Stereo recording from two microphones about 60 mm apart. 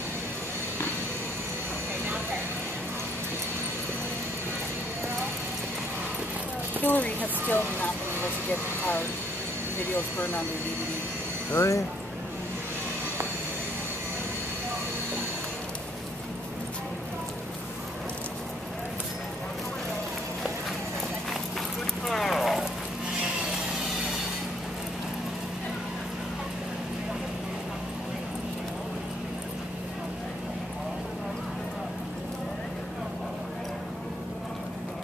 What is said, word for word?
Hillary has still not been able to get our videos burned on their D V D. Oh yeah?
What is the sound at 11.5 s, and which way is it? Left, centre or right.
Speech, left.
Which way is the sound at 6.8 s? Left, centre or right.
Left.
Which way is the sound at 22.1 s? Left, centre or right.
Centre.